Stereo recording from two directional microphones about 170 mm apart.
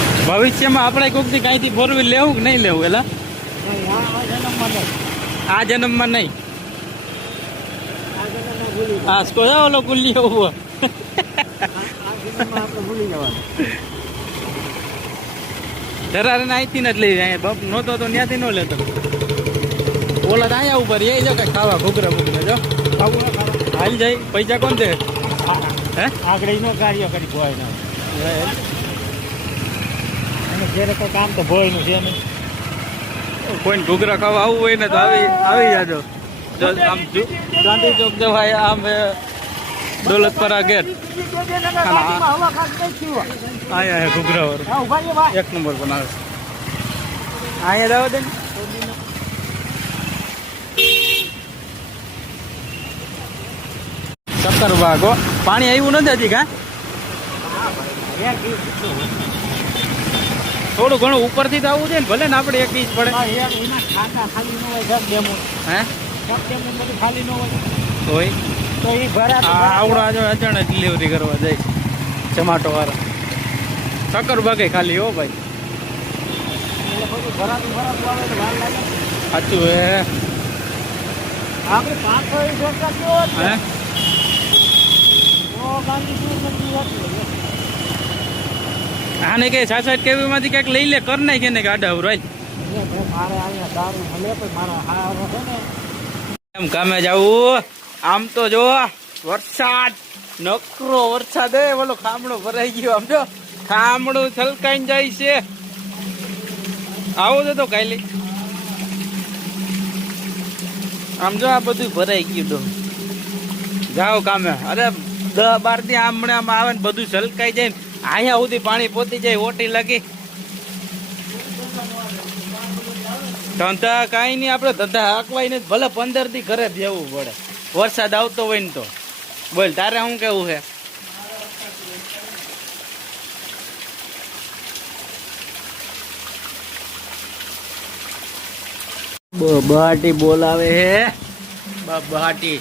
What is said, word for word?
ભવિષ્યમાં આપણે કોઈકથી કાંઈથી four wheel લેવું કે નહીં લેવું? એલા આ જન્મમાં નહીં. આ સ્કોડા ઓલો ગુલ્લી ઉભો ધરારે અહીંથી જ લઈ જાય. બાપ નહોતો તો ત્યાંથી ન લેતો. ઓલા તો અહીંયા ઉપર એ જો કઈ ખાવા ઘૂઘરા ઘૂઘરા જો હાલ જાય. પૈસા કોણ છે? હે આગળ નો કાર્ય કરી ભોય ના જયારે કોઈ કામ તો ભોય નું છે નહીં. કોઈને ઘૂઘરા ખાવા આવવું હોય ને તો આવી આવી જાજો. જો આમ ગાંધી ચોક જવાય, આમ દોલતપરા ગેટ અહીંયા ઘૂઘરા વાળું એક નંબર બનાવે. અહીંયા જવા દે ને. સત્તરબાગ પાણી આવ્યું નથી હજી. કા થોડું ઘણું ઉપરથી તો આવવું છે ને. ભલે ને આપણે એક ઇંચ પડે. હે ખાલી ન હોય તો એ ભરા આવડા જો અચાનક ડિલિવરી કરવા જાય ટમાટો વાળા. સક્કરબાગે ખાલી હો ભાઈ. સાચું હે. આપણે પાંચસો હે આને કે છાસઠ કેવી માંથી ક્યાંક લઈ લે કર નાખે ને ગાડા ઉરાય. એમ કામે જવું. આમ તો જો વરસાદ નકરો વરસાદ હે. બોલો ખામણો ભરાઈ ગયો. આમ જો ખામણું છલકાઈ જાય છે. આવો તો કાલે આમ જો આ બધું ભરાઈ ગયું. જાઓ કામે. અરે દસ બાર થી આમ આમ આવે ને બધું છલકાઈ જાય. અહીંયા સુધી પાણી પોતી જાય. ઓટી લાગી ધંધા કઈ નઈ. આપડે ધંધા હાકવાય ને ભલે પંદર થી ઘરે જવું પડે. વરસાદ આવતો હોય ને તો બોલ તારે શું કેવું છે? બહાટી બોલાવે હે. બહાટી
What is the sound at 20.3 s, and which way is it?
Speech, 25° right (ahead or behind).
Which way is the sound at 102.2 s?
15° right (ahead or behind).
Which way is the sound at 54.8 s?
5° left (ahead or behind).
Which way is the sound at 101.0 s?
5° right (ahead or behind).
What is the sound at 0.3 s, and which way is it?
Speech, 15° left (ahead or behind).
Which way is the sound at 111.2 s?
Centre (ahead or behind).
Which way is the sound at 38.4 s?
15° left (ahead or behind).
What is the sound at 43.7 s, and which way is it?
Speech, 15° left (ahead or behind).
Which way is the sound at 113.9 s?
5° left (ahead or behind).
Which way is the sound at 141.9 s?
10° right (ahead or behind).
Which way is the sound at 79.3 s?
20° left (ahead or behind).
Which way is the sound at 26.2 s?
50° left (ahead or behind).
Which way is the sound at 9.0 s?
40° left (ahead or behind).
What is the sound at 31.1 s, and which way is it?
Speech, 55° left (ahead or behind).